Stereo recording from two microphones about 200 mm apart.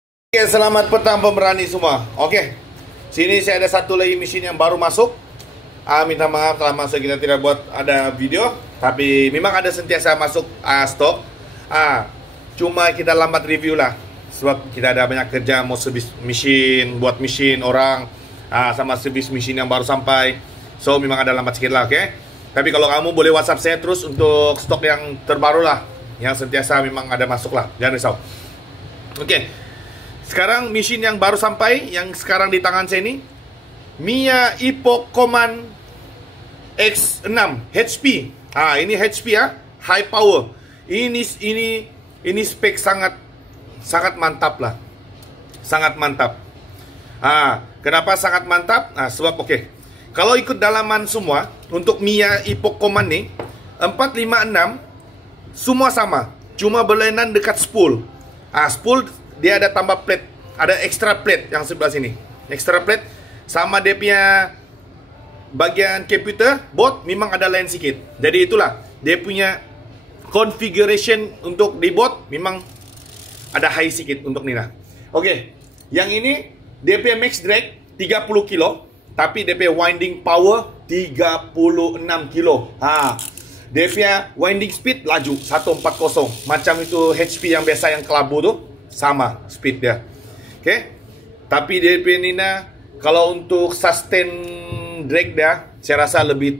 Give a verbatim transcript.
Oke, selamat petang pemberani semua. Oke, sini saya ada satu lagi mesin yang baru masuk. Ah, minta maaf telah masa kita tidak buat ada video, tapi memang ada sentiasa masuk ah, stok. Ah, cuma kita lambat review lah, sebab kita ada banyak kerja mau servis mesin, buat mesin orang, ah, sama servis mesin yang baru sampai. So memang ada lambat sedikit lah, oke. Tapi kalau kamu boleh WhatsApp saya terus untuk stok yang terbaru lah, yang sentiasa memang ada masuk lah, jangan risau. Oke. Sekarang mesin yang baru sampai, yang sekarang di tangan saya ini, Miya Epoch Command X enam H P. Ah, ini H P ya, high power. Ini ini ini spek sangat sangat mantap lah, sangat mantap. Ah, kenapa sangat mantap? Nah, sebab oke. Okay. Kalau ikut dalaman semua untuk Miya Epoch Command nih, empat lima enam semua sama, cuma berlainan dekat spool. Ah, spool dia ada tambah plate, ada extra plate yang sebelah sini. Extra plate sama dia punya bagian computer board memang ada lain sikit. Jadi itulah dia punya configuration untuk di board memang ada high sikit untuk Nina. Oke, yang ini dia punya max drag tiga puluh kilo, tapi dia punya winding power tiga puluh enam kilo. Ha, dia punya winding speed laju seratus empat puluh macam itu H P yang biasa yang kelabu tuh. Sama speed dia. Oke, okay? Tapi dia punya Nina kalau untuk sustain drag dia saya rasa lebih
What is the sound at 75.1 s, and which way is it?
A man's voice, 20° right (ahead or behind).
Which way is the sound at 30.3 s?
10° right (ahead or behind).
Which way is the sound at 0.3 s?
10° left (ahead or behind).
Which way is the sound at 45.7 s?
Centre (ahead or behind).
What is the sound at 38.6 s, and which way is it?
A man's voice, 5° right (ahead or behind).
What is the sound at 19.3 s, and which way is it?
A man's voice, 5° left (ahead or behind).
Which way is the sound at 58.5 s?
Centre (ahead or behind).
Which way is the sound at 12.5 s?
10° left (ahead or behind).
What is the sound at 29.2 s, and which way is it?
A man's voice, 5° left (ahead or behind).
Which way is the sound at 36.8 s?
Centre (ahead or behind).